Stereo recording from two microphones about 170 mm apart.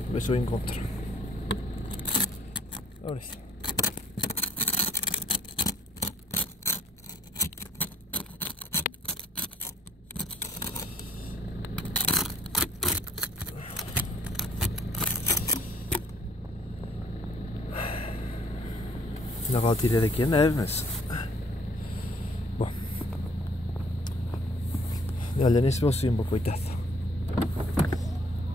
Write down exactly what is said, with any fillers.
ver se eu encontro. Olha isso. Ainda vale tirar aqui a neve, mas... Bom. Olha, nem se vê o símbolo, coitado.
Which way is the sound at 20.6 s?
35° left (ahead or behind).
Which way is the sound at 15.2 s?
20° left (ahead or behind).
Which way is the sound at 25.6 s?
40° left (ahead or behind).